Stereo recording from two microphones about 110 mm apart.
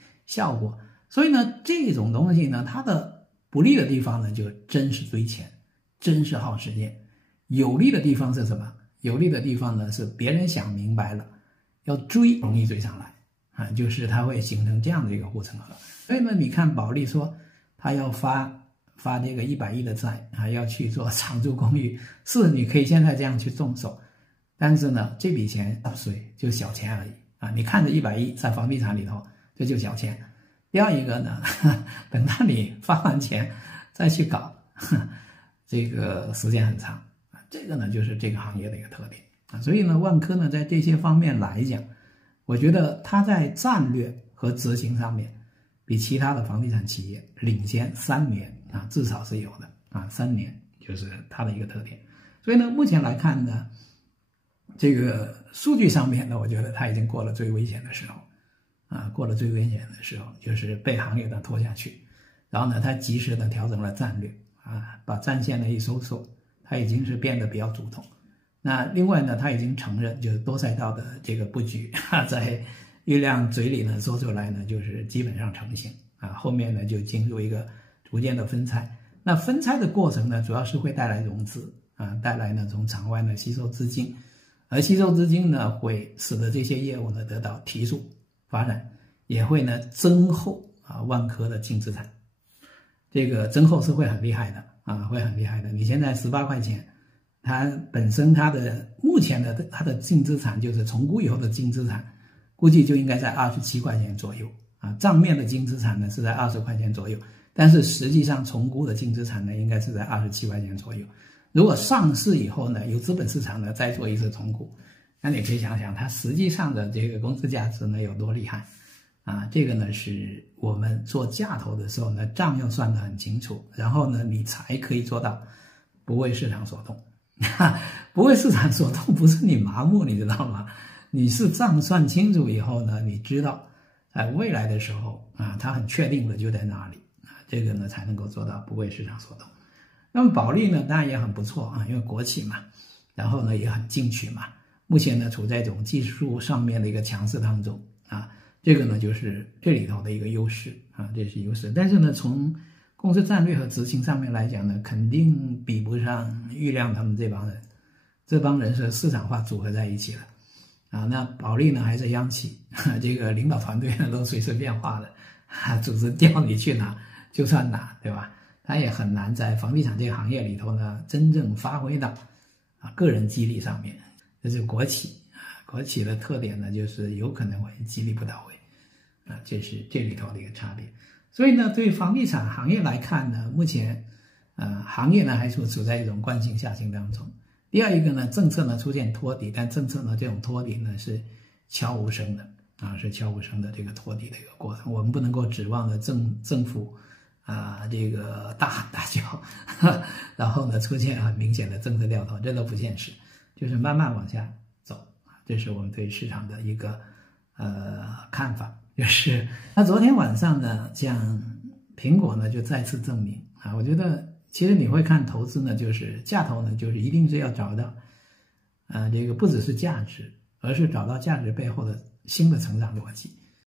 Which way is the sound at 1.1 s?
25° right (ahead or behind).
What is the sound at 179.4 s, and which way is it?
Speech, 30° right (ahead or behind).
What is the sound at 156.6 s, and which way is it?
Speech, 20° right (ahead or behind).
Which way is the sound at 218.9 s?
25° right (ahead or behind).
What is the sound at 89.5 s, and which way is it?
Speech, 25° right (ahead or behind).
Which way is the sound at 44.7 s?
25° right (ahead or behind).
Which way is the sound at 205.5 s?
25° right (ahead or behind).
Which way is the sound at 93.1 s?
20° right (ahead or behind).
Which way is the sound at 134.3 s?
25° right (ahead or behind).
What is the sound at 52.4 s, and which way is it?
Speech, 30° right (ahead or behind).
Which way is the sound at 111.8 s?
25° right (ahead or behind).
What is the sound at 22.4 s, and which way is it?
Speech, 25° right (ahead or behind).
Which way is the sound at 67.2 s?
25° right (ahead or behind).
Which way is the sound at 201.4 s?
25° right (ahead or behind).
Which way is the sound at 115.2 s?
15° right (ahead or behind).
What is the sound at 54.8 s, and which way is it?
Speech, 30° right (ahead or behind).